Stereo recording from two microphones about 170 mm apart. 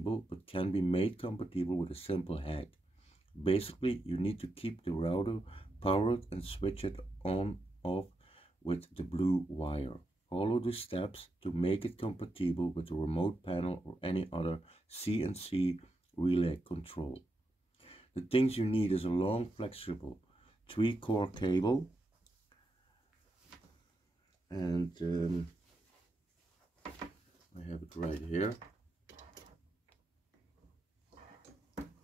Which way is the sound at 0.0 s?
35° left (ahead or behind).